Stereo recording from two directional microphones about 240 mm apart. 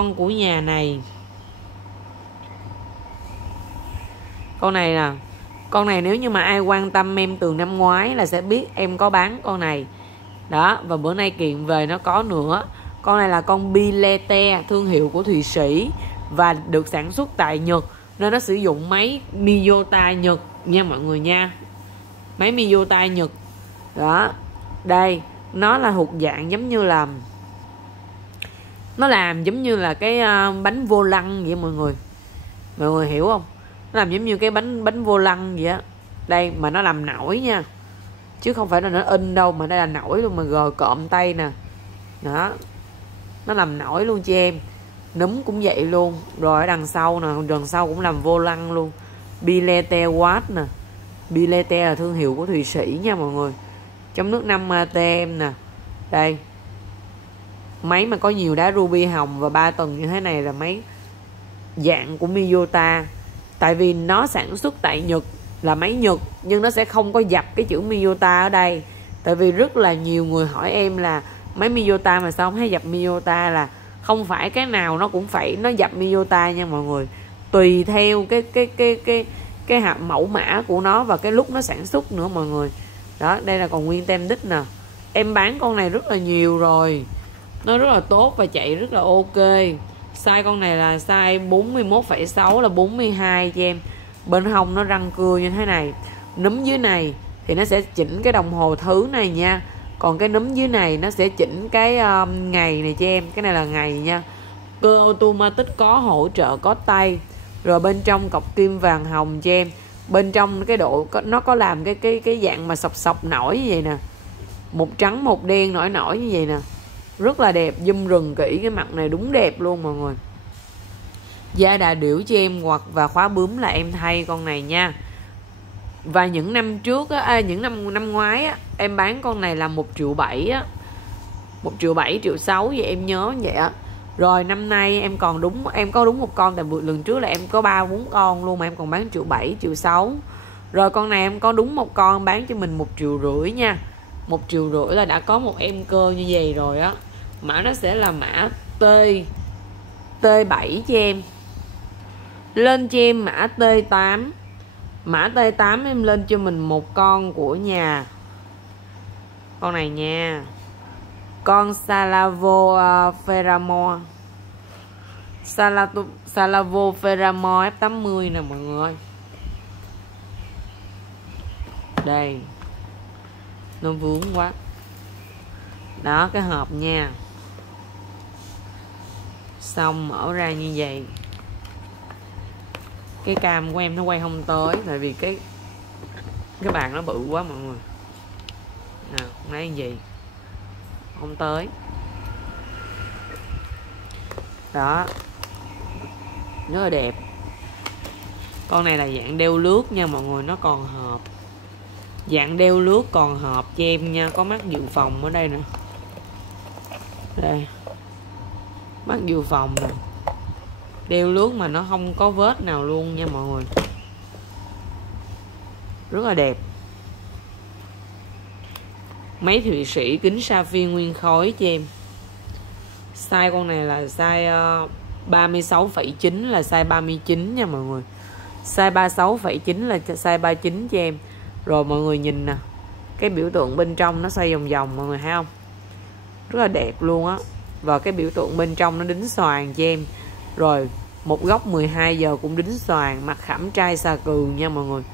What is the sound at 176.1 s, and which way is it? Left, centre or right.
Speech, centre.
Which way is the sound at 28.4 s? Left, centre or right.
Centre.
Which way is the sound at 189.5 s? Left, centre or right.
Centre.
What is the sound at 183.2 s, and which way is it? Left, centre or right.
Speech, centre.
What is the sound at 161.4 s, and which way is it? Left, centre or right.
Speech, centre.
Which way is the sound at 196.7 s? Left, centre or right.
Centre.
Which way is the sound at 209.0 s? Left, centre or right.
Right.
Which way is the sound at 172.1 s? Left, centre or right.
Right.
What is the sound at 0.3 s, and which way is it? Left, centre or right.
Speech, right.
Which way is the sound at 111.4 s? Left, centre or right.
Centre.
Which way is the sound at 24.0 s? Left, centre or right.
Centre.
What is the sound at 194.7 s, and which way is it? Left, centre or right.
Speech, centre.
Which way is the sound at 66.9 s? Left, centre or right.
Centre.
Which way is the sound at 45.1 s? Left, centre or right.
Centre.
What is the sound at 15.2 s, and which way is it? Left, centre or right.
Speech, centre.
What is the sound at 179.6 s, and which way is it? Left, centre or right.
Speech, centre.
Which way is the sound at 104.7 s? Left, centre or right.
Right.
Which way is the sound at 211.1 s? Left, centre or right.
Right.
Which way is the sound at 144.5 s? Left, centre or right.
Centre.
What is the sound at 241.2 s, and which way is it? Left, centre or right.
Speech, centre.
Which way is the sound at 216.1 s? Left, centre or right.
Centre.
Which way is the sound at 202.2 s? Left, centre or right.
Right.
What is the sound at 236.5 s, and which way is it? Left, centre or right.
Speech, centre.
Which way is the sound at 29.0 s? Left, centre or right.
Centre.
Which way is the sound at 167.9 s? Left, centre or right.
Centre.